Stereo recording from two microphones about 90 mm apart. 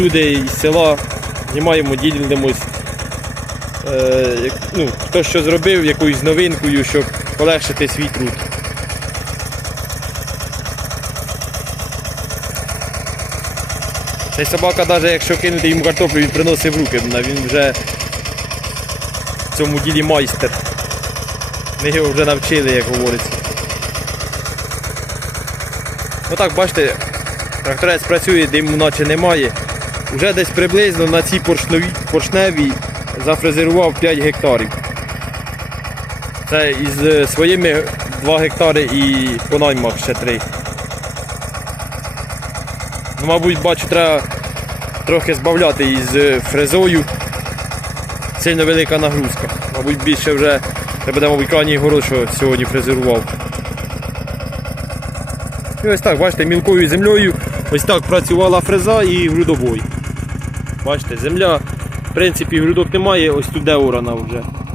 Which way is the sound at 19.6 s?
25° left (ahead or behind).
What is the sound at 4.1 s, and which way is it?
Speech, 30° left (ahead or behind).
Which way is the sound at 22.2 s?
15° left (ahead or behind).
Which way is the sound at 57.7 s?
5° left (ahead or behind).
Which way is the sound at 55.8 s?
20° left (ahead or behind).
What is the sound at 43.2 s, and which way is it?
Speech, 20° left (ahead or behind).